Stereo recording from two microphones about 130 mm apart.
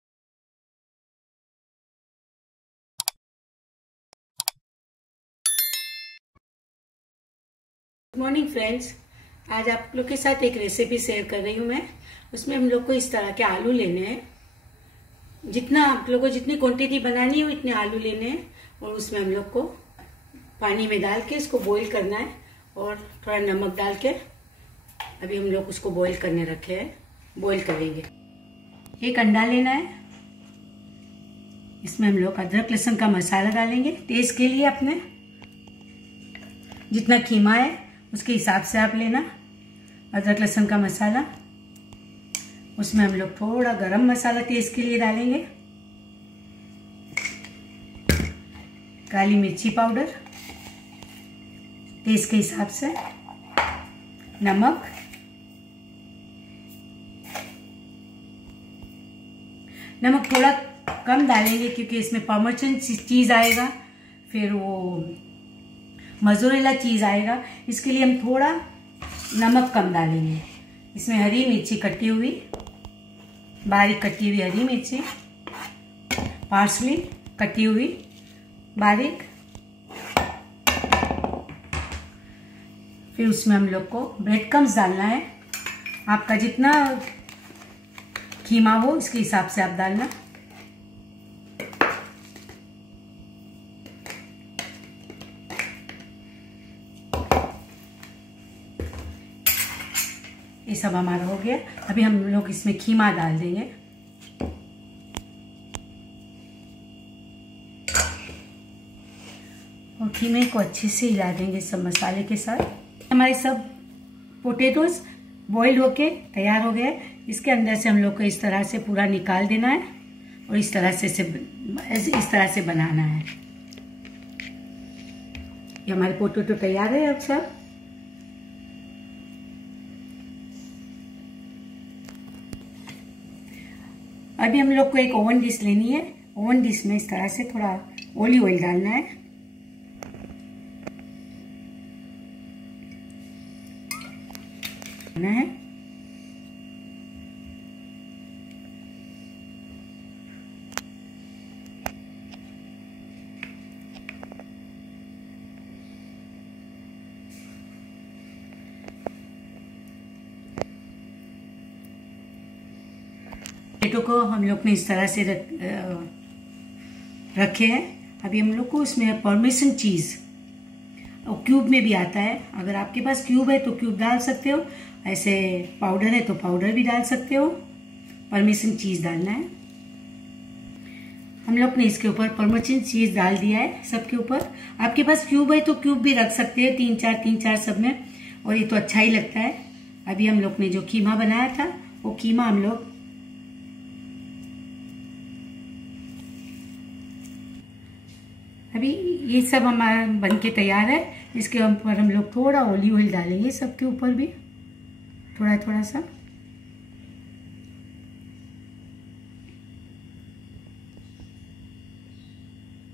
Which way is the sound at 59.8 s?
10° left (ahead or behind).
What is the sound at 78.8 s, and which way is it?
Speech, 15° left (ahead or behind).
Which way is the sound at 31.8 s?
10° left (ahead or behind).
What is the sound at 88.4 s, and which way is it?
Speech, 5° left (ahead or behind).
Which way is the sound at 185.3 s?
10° left (ahead or behind).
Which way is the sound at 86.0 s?
Centre (ahead or behind).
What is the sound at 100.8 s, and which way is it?
Speech, centre (ahead or behind).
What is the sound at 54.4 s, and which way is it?
Speech, centre (ahead or behind).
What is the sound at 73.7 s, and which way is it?
A woman's voice, 10° right (ahead or behind).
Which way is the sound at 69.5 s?
20° left (ahead or behind).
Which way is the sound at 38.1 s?
10° left (ahead or behind).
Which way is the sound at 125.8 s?
10° left (ahead or behind).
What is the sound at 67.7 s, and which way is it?
A woman's voice, 20° left (ahead or behind).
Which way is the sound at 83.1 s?
5° right (ahead or behind).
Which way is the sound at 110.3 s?
10° right (ahead or behind).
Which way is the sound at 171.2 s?
5° left (ahead or behind).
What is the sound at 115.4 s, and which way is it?
Speech, 15° right (ahead or behind).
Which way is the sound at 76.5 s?
Centre (ahead or behind).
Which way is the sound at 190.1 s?
10° left (ahead or behind).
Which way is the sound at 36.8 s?
30° left (ahead or behind).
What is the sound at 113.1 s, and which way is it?
Speech, 20° right (ahead or behind).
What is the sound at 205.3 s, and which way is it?
A woman's voice, 20° left (ahead or behind).